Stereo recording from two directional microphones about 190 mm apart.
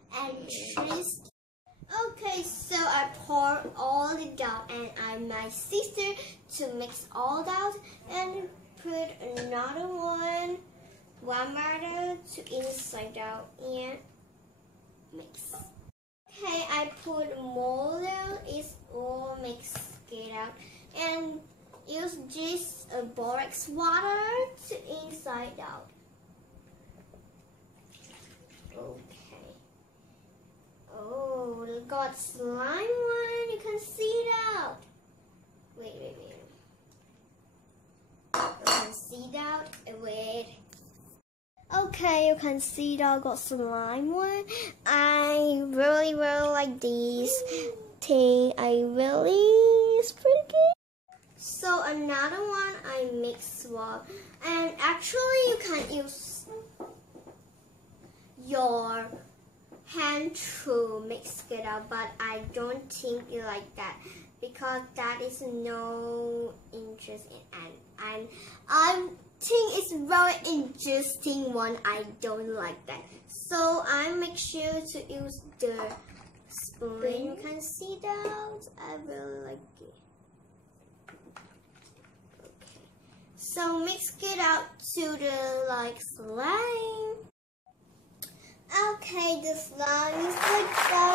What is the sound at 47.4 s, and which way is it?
Speech, 40° right (ahead or behind).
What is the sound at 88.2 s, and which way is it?
Child singing, 15° right (ahead or behind).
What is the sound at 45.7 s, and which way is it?
Child singing, centre (ahead or behind).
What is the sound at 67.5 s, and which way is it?
A woman's voice, 15° right (ahead or behind).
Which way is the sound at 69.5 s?
15° right (ahead or behind).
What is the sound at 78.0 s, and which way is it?
Child singing, 15° right (ahead or behind).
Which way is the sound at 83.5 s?
10° right (ahead or behind).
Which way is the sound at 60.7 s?
15° right (ahead or behind).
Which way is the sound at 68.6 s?
15° right (ahead or behind).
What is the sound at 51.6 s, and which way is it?
A woman's voice, 10° right (ahead or behind).